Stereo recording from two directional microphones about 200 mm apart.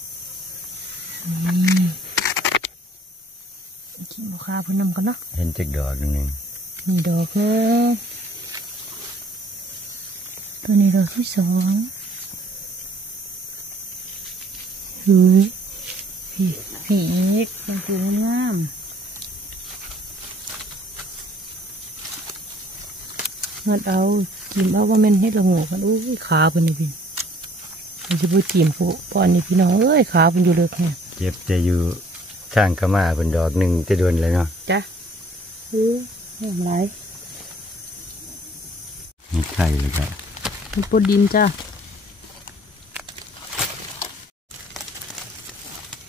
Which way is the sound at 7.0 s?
55° right (ahead or behind).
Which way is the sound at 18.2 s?
65° right (ahead or behind).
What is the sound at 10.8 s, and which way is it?
Speech, 60° right (ahead or behind).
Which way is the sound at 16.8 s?
50° right (ahead or behind).